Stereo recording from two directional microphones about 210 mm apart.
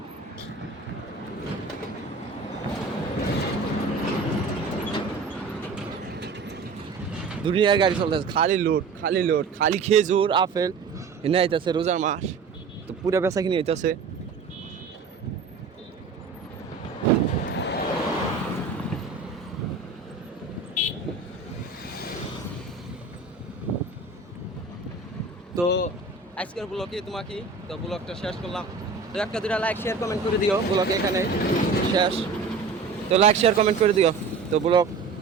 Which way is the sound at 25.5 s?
20° right (ahead or behind).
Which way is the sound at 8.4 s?
40° right (ahead or behind).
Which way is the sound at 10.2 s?
20° right (ahead or behind).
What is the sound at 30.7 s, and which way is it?
Speech, 15° right (ahead or behind).